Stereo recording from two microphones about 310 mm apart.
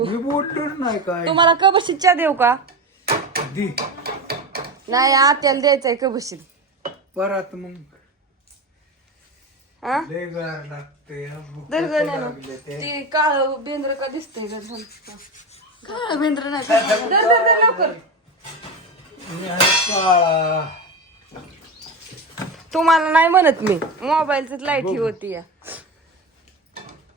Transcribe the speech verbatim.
मी बोलतोच नाही काय. तुम्हाला कबशीत चहा देऊ का? दे. नाही आत्याला द्यायचंय कबशीत. परत मग लय गार लागतंय. ती काळ बेंद्र का दिसतंय का? काळ बेंद्र नाही लवकर. तुम्हाला नाही म्हणत मी, मोबाईलच लाईट ही होती या.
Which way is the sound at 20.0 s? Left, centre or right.
Left.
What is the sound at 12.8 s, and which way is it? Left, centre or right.
A woman's voice, centre.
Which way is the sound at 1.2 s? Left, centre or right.
Centre.